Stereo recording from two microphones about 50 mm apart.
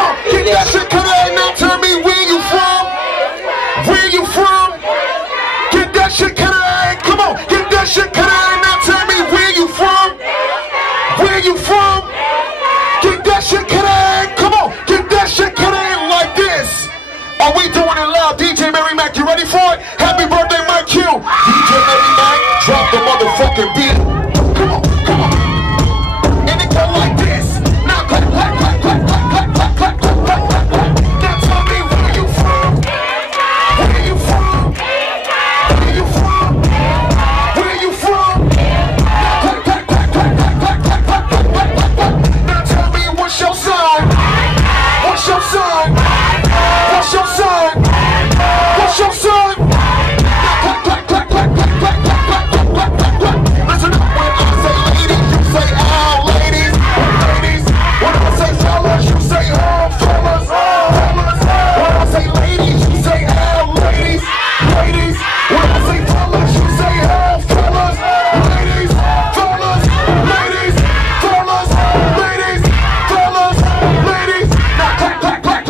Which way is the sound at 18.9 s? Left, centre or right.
Right.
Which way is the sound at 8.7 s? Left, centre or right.
Right.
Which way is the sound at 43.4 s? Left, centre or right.
Right.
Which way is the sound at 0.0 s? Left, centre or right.
Right.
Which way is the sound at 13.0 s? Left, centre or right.
Right.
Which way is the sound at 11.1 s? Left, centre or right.
Right.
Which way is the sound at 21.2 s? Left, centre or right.
Right.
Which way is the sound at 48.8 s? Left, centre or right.
Right.